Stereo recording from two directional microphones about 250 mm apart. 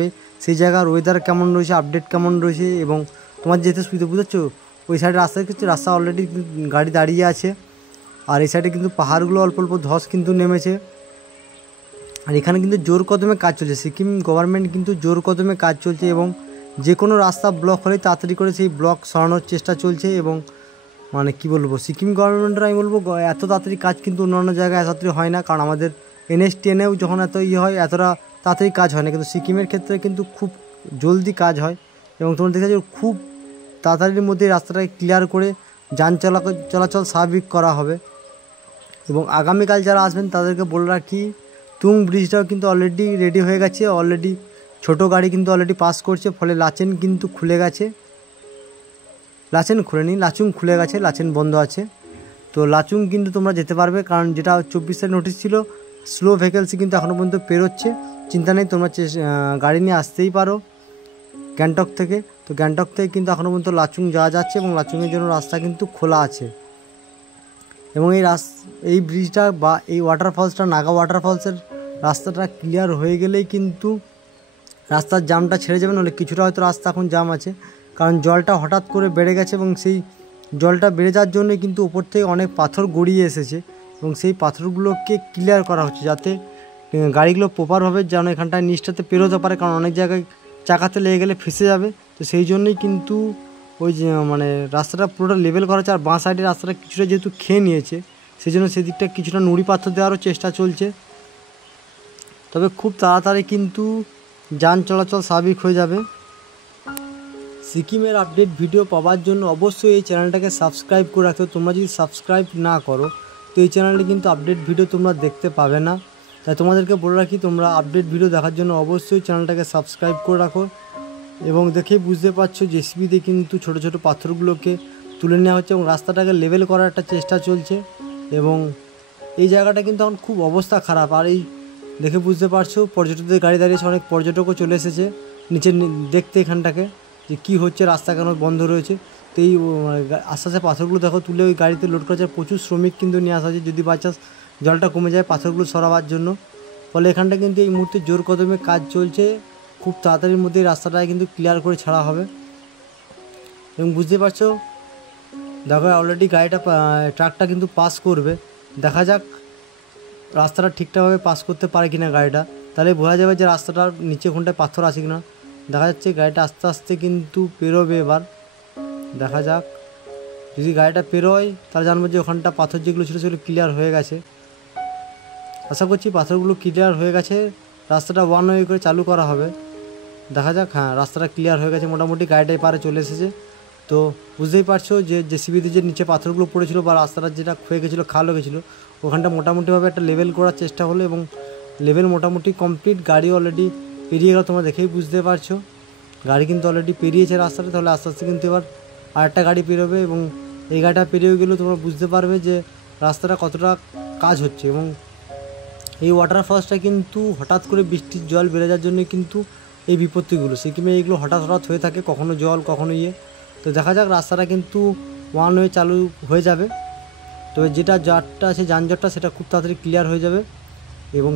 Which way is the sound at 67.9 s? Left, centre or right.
Centre.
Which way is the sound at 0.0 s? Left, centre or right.
Centre.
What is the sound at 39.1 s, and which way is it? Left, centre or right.
A man's voice, centre.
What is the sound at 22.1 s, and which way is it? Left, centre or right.
A man's voice, centre.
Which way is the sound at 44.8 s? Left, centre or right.
Centre.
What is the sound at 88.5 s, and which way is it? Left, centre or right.
A man's voice, centre.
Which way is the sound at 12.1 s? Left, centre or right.
Centre.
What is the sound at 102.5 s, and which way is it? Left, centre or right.
A man's voice, centre.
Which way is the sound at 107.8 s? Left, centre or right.
Right.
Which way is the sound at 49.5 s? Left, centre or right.
Centre.